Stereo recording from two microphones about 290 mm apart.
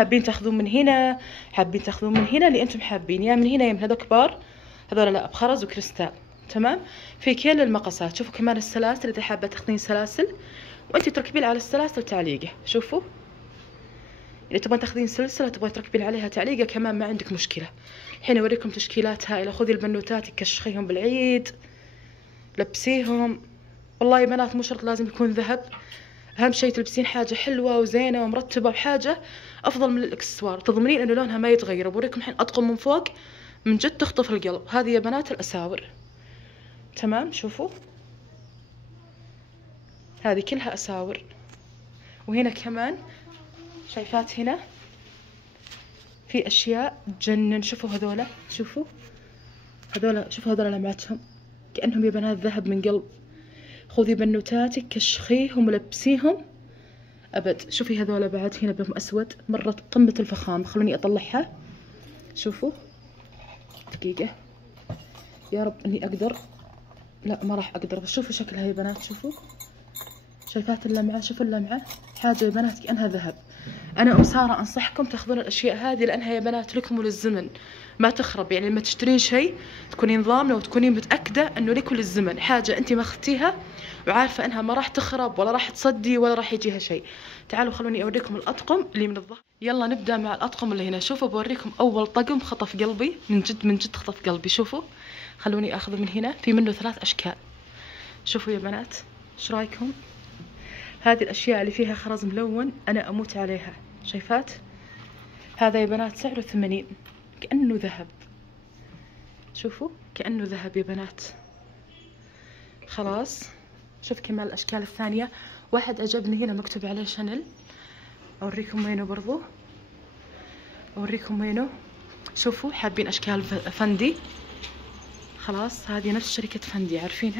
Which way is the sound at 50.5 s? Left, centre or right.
Left.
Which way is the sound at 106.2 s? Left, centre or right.
Centre.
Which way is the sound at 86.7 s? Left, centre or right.
Centre.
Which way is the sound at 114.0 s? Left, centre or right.
Centre.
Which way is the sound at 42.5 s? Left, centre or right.
Centre.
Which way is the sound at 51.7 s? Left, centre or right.
Centre.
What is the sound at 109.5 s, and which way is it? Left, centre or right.
Speech, centre.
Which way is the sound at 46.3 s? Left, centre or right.
Centre.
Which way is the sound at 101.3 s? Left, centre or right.
Centre.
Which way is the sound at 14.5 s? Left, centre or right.
Centre.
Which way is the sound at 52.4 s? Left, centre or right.
Centre.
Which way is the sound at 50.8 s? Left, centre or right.
Centre.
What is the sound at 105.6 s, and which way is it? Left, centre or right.
Speech, centre.